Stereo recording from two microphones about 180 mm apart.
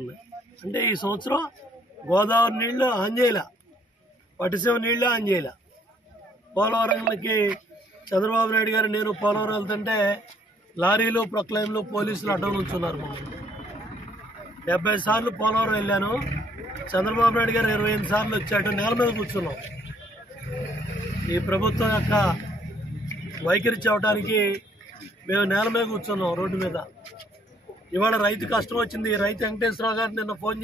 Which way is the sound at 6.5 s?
10° left (ahead or behind).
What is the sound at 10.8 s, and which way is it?
A man's voice, 10° left (ahead or behind).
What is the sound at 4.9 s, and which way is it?
Speech, 20° left (ahead or behind).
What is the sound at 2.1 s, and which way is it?
A man's voice, 10° left (ahead or behind).